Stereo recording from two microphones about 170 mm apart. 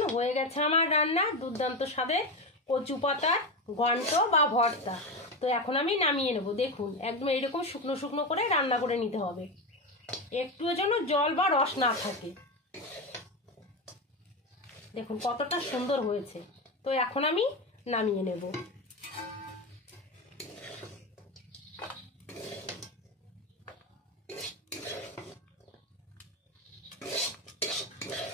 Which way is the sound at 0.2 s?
40° left (ahead or behind).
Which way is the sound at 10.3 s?
35° left (ahead or behind).